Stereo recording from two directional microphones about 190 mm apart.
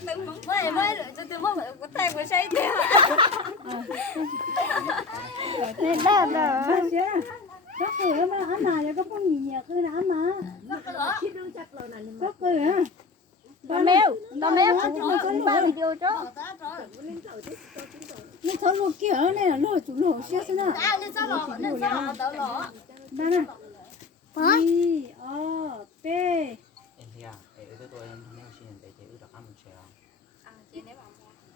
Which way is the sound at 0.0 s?
10° left (ahead or behind).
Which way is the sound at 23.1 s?
35° right (ahead or behind).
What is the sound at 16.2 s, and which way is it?
Speech, 10° left (ahead or behind).